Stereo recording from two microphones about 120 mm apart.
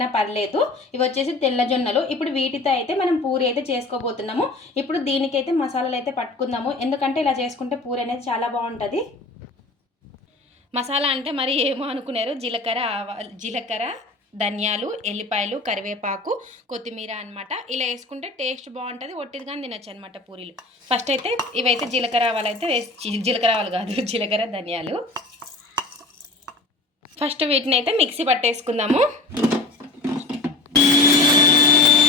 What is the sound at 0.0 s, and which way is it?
A woman's voice, 60° left (ahead or behind).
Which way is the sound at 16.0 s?
90° right.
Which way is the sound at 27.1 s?
55° right (ahead or behind).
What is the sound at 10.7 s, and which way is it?
A woman's voice, 60° right (ahead or behind).